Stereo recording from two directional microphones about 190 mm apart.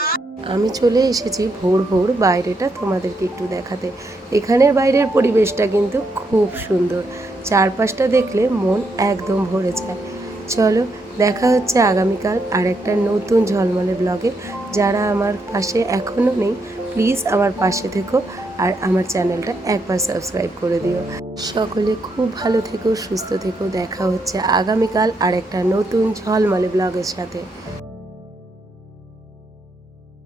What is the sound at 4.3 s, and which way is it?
A woman's voice, 15° right (ahead or behind).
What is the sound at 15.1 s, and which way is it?
A woman's voice, 15° right (ahead or behind).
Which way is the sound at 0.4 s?
20° right (ahead or behind).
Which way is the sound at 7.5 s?
15° right (ahead or behind).